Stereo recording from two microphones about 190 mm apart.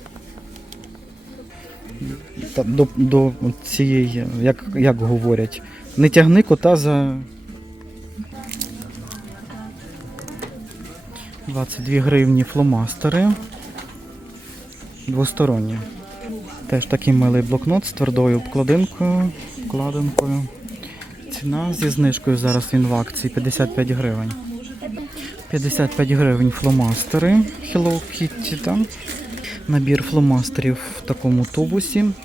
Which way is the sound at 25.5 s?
10° right (ahead or behind).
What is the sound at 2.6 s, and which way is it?
Speech, 5° right (ahead or behind).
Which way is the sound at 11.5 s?
10° right (ahead or behind).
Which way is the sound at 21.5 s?
Centre (ahead or behind).